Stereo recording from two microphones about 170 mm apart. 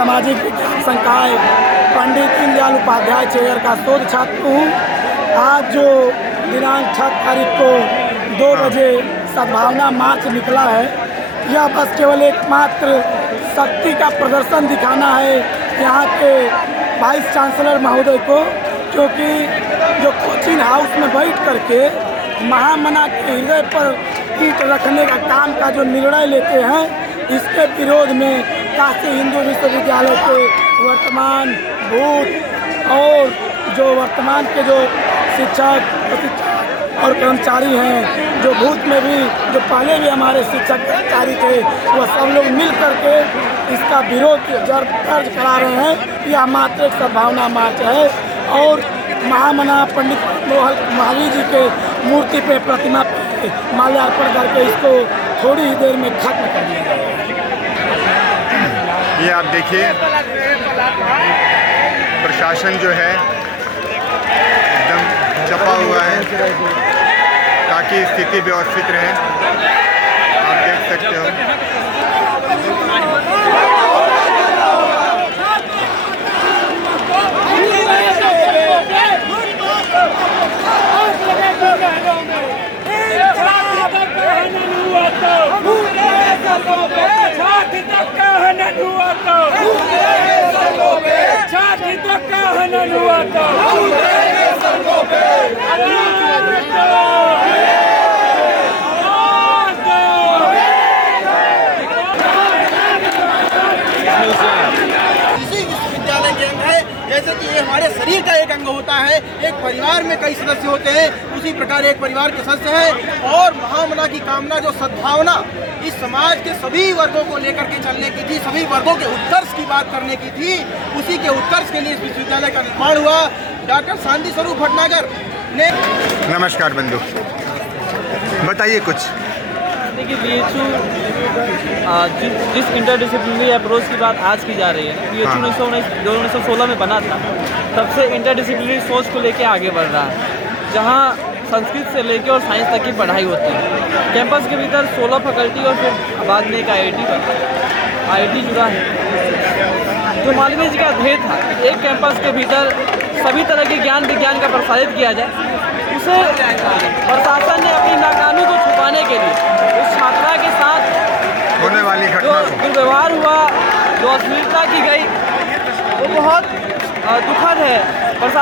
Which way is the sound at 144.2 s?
30° right (ahead or behind).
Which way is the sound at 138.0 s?
40° right (ahead or behind).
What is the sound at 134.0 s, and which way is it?
Speech, 35° right (ahead or behind).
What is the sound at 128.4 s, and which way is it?
Speech, 15° right (ahead or behind).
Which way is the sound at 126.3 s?
10° right (ahead or behind).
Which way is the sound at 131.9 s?
35° right (ahead or behind).